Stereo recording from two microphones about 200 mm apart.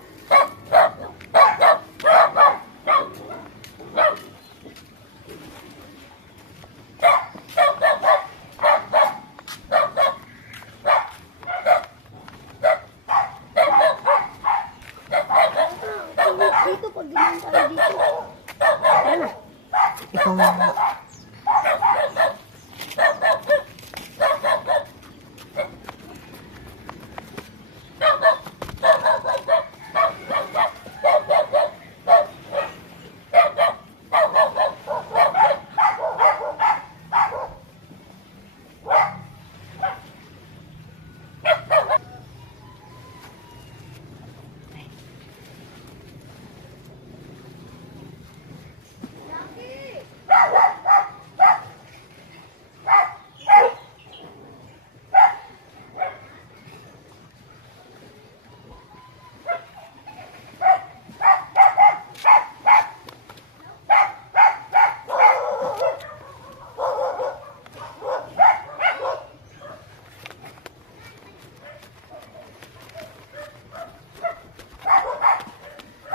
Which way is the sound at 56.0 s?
45° right (ahead or behind).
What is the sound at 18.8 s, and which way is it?
Crowing, 50° left (ahead or behind).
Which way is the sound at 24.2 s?
50° left (ahead or behind).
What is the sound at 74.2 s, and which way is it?
Dog, 45° right (ahead or behind).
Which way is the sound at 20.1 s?
55° left (ahead or behind).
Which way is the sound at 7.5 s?
50° left (ahead or behind).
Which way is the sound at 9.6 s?
50° left (ahead or behind).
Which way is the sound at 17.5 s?
50° left (ahead or behind).